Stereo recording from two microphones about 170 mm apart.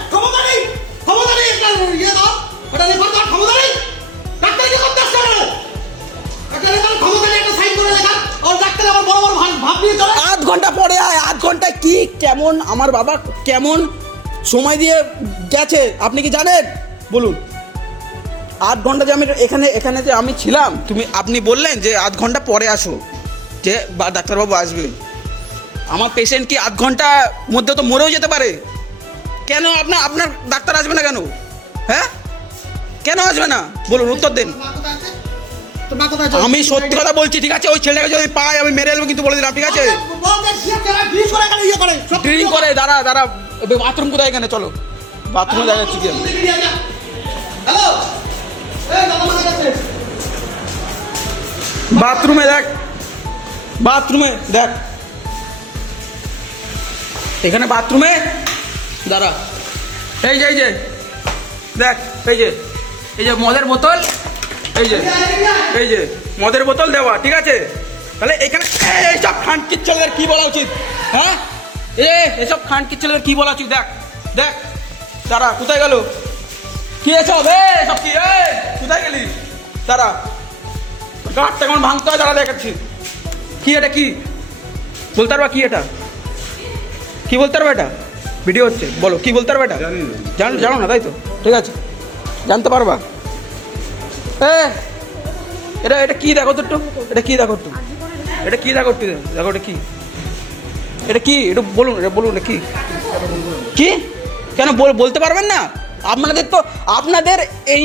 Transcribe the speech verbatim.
ক্ষমতা নেই ক্ষমতা নেই একটা ইয়ে দাও ওটা রেকর্ড করার ক্ষমতা নেই ডাক্তার রেকর্ড দাস করে একটা রেকর্ড ক্ষমতা নেই একটা সাইন করে লেখা আর ডাক্তার আবার বড় বড় ভাব নিয়ে চলে আধ ঘন্টা পরে আয় আধ ঘন্টা কি কেমন আমার বাবা কেমন সময় দিয়ে গেছে আপনি কি জানেন বলুন আধ ঘন্টা যে আমি এখানে এখানে যে আমি ছিলাম তুমি আপনি বললেন যে আধ ঘন্টা পরে আসো যে ডাক্তারবাবু আসবে আমার পেশেন্ট কি আধ ঘন্টার মধ্যে তো মরেও যেতে পারে কেন আপনার আপনার ডাক্তার আসবে না কেন হ্যাঁ কেন আসবে না বলুন উত্তর দেন আমি সত্যি কথা বলছি ঠিক আছে ওই ছেলেটাকে যদি পাই আমি মেরে নেবো কিন্তু বলে দিলাম ঠিক আছে ড্রিঙ্ক করে দাঁড়া দাঁড়া বাথরুম কোথায় এখানে চলো বাথরুমে দেখা যাচ্ছি কি বাথরুমে দেখ বাথরুমে দেখ এখানে বাথরুমে দাঁড়া এই যে এই যে দেখ এই যে এই যে মদের বোতল এই যে এই যে মদের বোতল দেওয়া ঠিক আছে তাহলে এখানে এইসব খানকির ছেলেদের কি বলা উচিত হ্যাঁ এ এসব খানকির ছেলেদের কি বলা উচিত দেখ দেখ দাঁড়া কোথায় গেল কি এসব এ সব কি এ কোথায় গেলি দাঁড়া গাঁটটা কেমন ভাঙতে হয় দাঁড়া দেখাচ্ছি কি এটা কি বলতে পারবা কি এটা কি বলতে পারবে এটা ভিডিও হচ্ছে বলো কি বলতে পারবে এটা জানো জানো না তাই তো ঠিক আছে জানতে পারবা এ এটা এটা কি দেখো তো একটু এটা কি দেখো একটু এটা কি দেখো একটু দেখো এটা কি এটা কি একটু বলুন এটা বলুন এটা কি কি কেন বলতে পারবেন না আপনাদের তো আপনাদের এই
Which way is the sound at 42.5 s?
30° left (ahead or behind).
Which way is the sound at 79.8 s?
40° left (ahead or behind).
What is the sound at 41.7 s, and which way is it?
Speech, 45° right (ahead or behind).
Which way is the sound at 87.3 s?
5° left (ahead or behind).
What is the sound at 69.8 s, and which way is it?
A man's voice, 50° left (ahead or behind).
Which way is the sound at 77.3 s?
50° left (ahead or behind).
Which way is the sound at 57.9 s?
40° left (ahead or behind).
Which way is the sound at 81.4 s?
10° left (ahead or behind).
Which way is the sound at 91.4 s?
30° left (ahead or behind).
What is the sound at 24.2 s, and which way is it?
Speech, 20° left (ahead or behind).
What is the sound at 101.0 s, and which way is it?
Speech, 15° left (ahead or behind).